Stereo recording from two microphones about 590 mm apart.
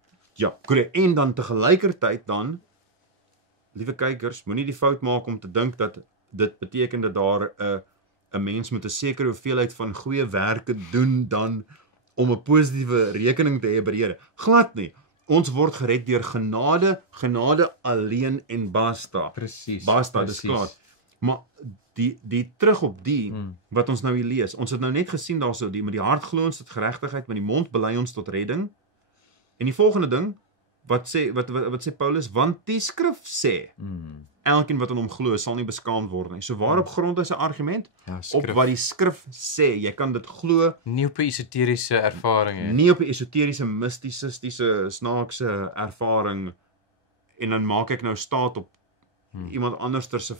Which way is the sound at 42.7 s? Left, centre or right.
Right.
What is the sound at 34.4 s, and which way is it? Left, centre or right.
Speech, right.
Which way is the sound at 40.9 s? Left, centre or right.
Left.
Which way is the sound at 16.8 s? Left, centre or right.
Right.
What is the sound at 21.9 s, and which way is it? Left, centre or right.
Speech, right.